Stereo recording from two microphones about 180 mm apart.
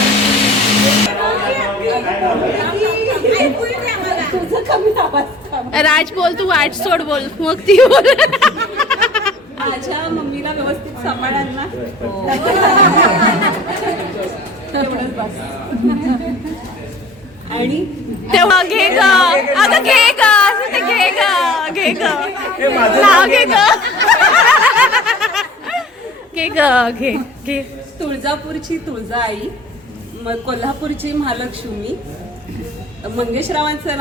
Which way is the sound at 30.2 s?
30° right (ahead or behind).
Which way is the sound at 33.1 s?
35° right (ahead or behind).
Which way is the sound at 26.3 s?
5° right (ahead or behind).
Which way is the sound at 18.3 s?
Centre (ahead or behind).